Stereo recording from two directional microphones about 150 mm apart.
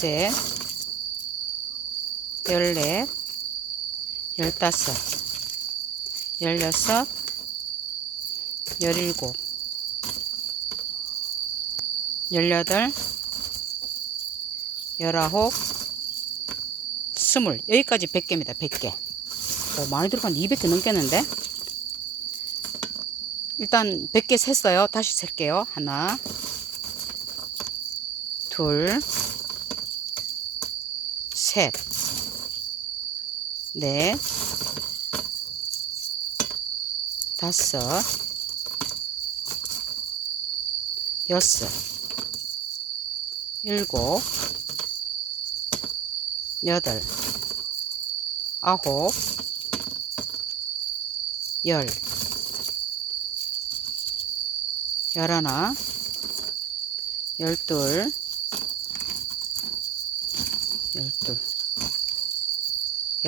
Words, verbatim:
셋, 열넷, 열다섯, 열여섯, 열일곱, 열여덟, 열아홉, 스물. 여기까지 백 개입니다. 백 개. 오, 많이 들어간 이백 개 넘겠는데? 일단 백 개 셌어요. 다시 셀게요. 하나, 둘, 셋, 넷, 다섯, 여섯, 일곱, 여덟, 아홉, 열, 열하나, 열둘, 열둘,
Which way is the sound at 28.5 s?
20° left (ahead or behind).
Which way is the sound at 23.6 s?
20° left (ahead or behind).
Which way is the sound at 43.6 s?
15° left (ahead or behind).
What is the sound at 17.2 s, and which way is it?
Speech, 15° left (ahead or behind).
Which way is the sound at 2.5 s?
15° left (ahead or behind).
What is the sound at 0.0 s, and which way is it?
Speech, 15° left (ahead or behind).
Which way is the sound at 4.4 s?
15° left (ahead or behind).